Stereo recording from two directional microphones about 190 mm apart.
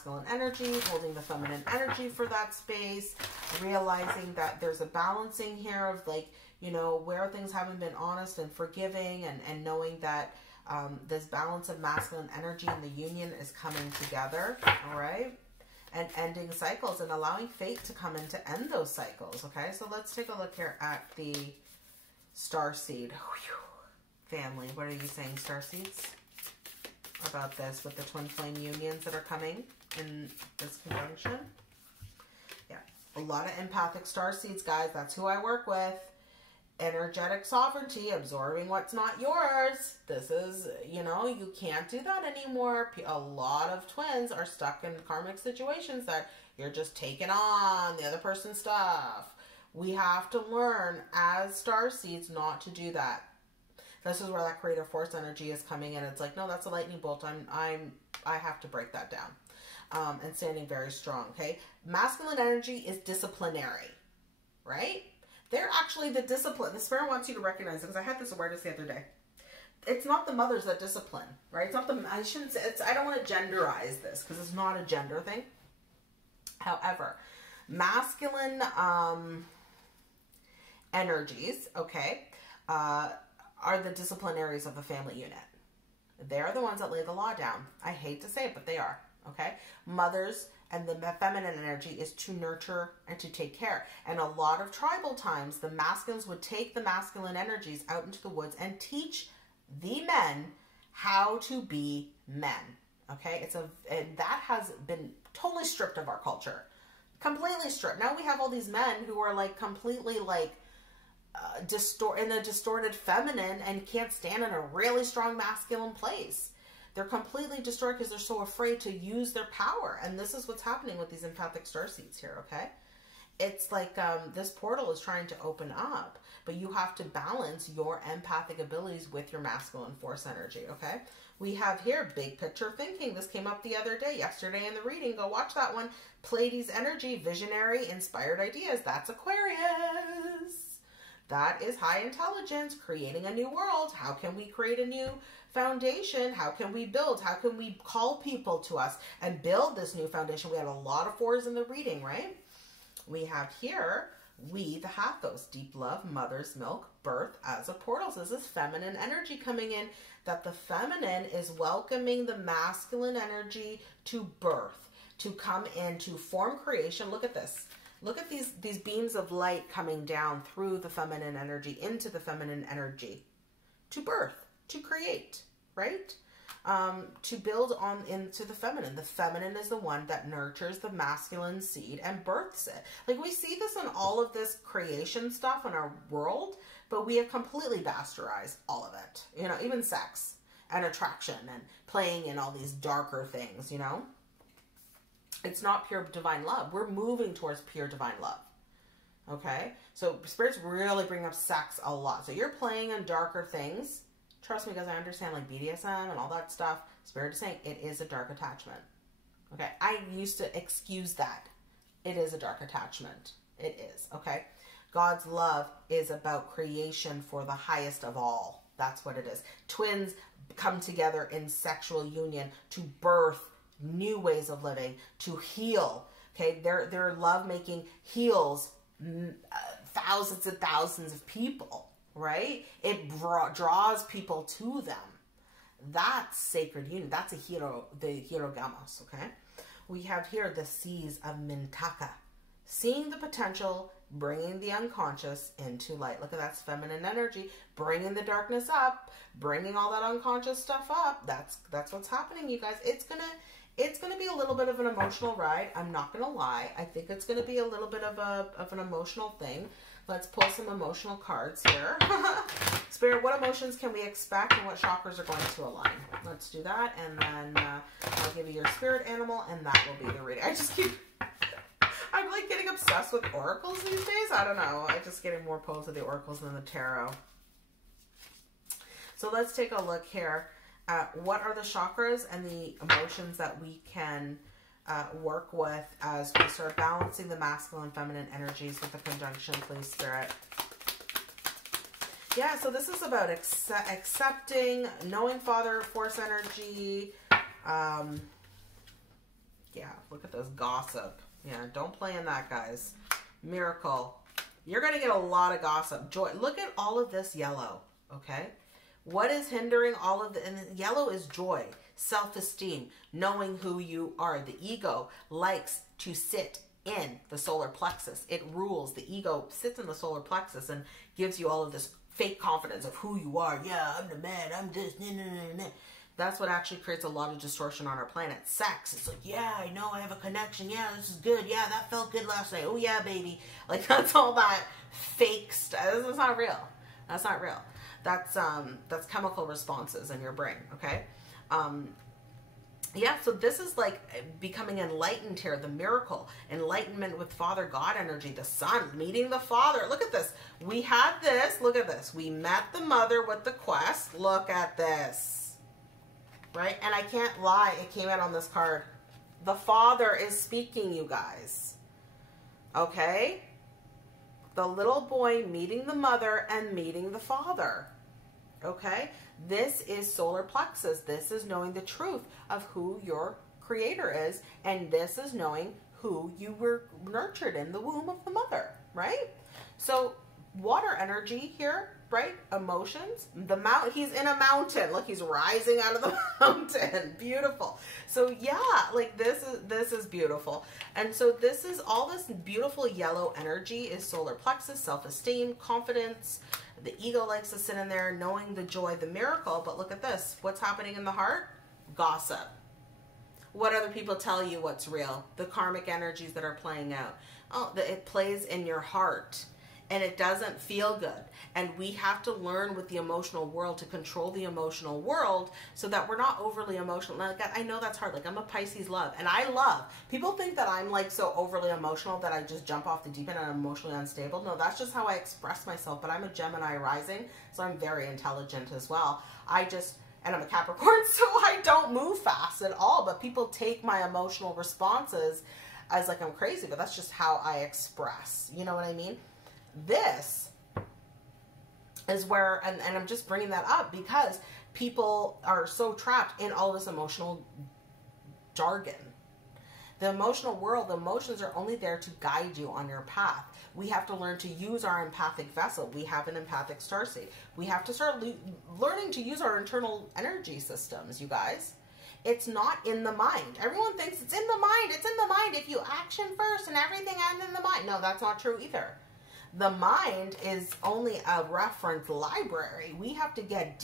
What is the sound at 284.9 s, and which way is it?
A woman's voice, 15° right (ahead or behind).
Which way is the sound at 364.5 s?
10° right (ahead or behind).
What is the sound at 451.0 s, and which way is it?
Speech, 15° right (ahead or behind).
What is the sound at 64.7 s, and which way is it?
A woman's voice, 25° right (ahead or behind).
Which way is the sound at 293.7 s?
15° right (ahead or behind).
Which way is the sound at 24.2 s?
10° right (ahead or behind).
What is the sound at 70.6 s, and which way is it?
Speech, 20° right (ahead or behind).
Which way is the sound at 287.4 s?
15° right (ahead or behind).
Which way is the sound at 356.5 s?
5° right (ahead or behind).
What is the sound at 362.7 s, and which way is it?
A woman's voice, 10° right (ahead or behind).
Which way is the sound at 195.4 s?
20° right (ahead or behind).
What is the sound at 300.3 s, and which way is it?
A woman's voice, 5° right (ahead or behind).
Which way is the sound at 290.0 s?
10° right (ahead or behind).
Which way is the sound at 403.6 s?
Centre (ahead or behind).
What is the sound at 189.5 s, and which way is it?
Speech, 15° right (ahead or behind).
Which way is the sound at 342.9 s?
Centre (ahead or behind).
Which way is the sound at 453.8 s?
15° right (ahead or behind).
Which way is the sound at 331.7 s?
5° right (ahead or behind).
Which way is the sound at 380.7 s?
10° right (ahead or behind).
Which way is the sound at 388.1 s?
5° right (ahead or behind).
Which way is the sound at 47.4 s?
25° right (ahead or behind).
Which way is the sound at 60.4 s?
25° right (ahead or behind).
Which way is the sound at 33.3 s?
15° right (ahead or behind).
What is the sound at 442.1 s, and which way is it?
A woman's voice, 15° right (ahead or behind).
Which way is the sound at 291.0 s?
10° right (ahead or behind).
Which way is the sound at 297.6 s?
15° right (ahead or behind).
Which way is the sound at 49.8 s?
25° right (ahead or behind).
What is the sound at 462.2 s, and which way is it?
A child's voice, 20° right (ahead or behind).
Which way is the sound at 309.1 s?
Centre (ahead or behind).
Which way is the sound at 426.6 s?
15° right (ahead or behind).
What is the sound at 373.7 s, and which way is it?
A woman's voice, 15° right (ahead or behind).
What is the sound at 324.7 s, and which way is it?
Speech, 15° right (ahead or behind).